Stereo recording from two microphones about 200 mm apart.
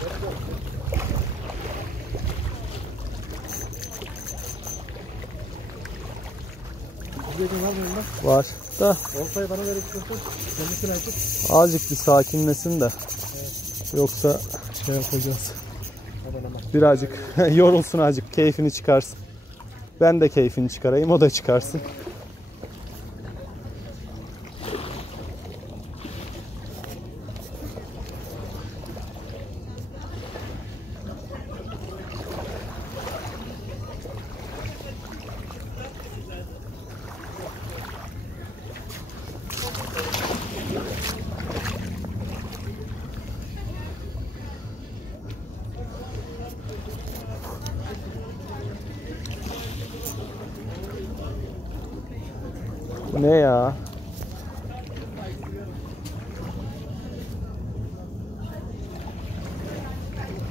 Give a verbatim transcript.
Var da. Oltayı bana verip kendisini açıp. Azıcık bir sakinlesin de. Evet. Yoksa şey yapacağız. Hemen hemen. Birazcık yorulsun, azıcık keyfini çıkarsın. Ben de keyfini çıkarayım, o da çıkarsın. Ne ya?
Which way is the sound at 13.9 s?
20° left (ahead or behind).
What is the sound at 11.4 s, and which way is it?
Speech, 15° left (ahead or behind).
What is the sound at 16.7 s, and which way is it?
Speech, 10° left (ahead or behind).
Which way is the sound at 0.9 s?
10° right (ahead or behind).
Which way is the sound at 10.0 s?
20° right (ahead or behind).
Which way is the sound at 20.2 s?
15° left (ahead or behind).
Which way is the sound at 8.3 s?
15° left (ahead or behind).